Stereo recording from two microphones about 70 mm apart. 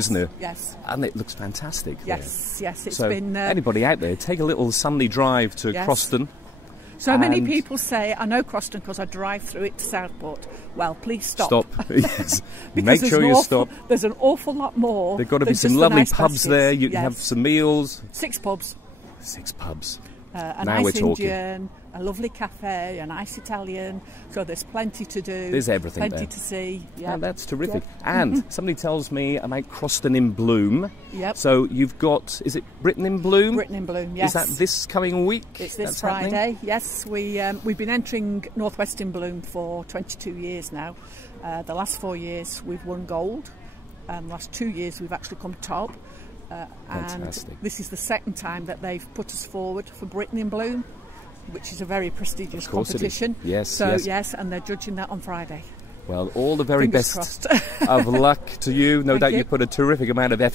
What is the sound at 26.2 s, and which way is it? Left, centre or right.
Speech, right.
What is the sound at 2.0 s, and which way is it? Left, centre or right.
Speech, right.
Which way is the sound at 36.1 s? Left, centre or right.
Right.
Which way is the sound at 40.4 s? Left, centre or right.
Right.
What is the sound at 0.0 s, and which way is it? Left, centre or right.
Speech, left.